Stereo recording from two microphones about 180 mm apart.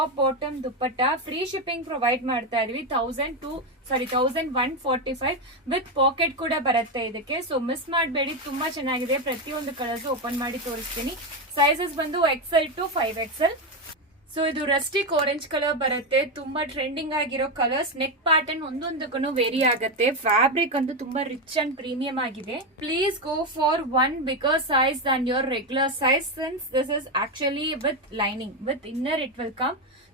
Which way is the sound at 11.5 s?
25° right (ahead or behind).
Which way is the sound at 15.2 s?
25° right (ahead or behind).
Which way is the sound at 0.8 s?
30° right (ahead or behind).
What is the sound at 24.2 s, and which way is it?
A woman's voice, 25° right (ahead or behind).